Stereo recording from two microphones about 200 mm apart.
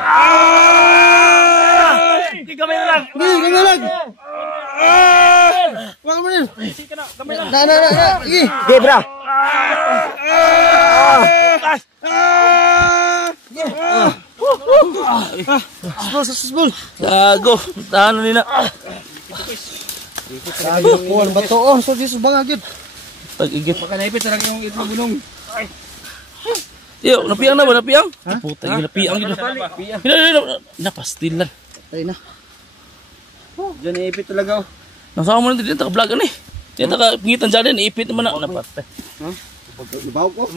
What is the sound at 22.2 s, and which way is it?
Speech, 55° right (ahead or behind).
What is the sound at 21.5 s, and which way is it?
Speech, 25° right (ahead or behind).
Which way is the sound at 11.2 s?
55° left (ahead or behind).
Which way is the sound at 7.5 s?
45° left (ahead or behind).